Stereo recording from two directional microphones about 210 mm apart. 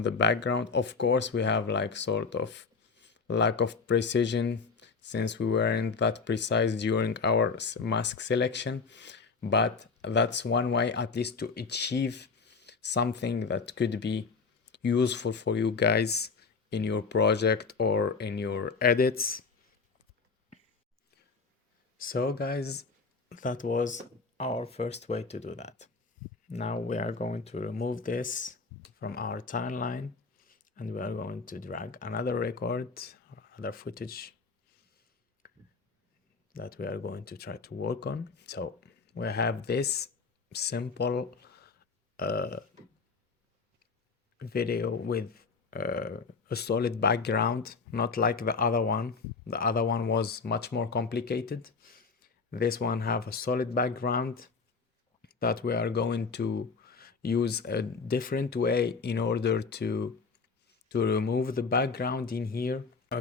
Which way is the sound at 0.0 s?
55° left (ahead or behind).